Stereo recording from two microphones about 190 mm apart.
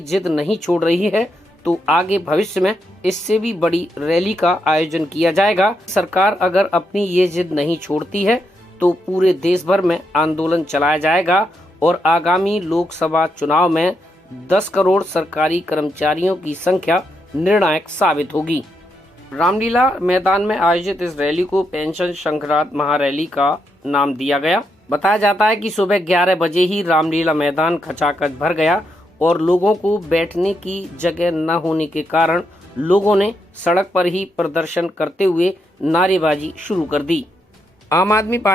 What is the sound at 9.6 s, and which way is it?
Speech, centre (ahead or behind).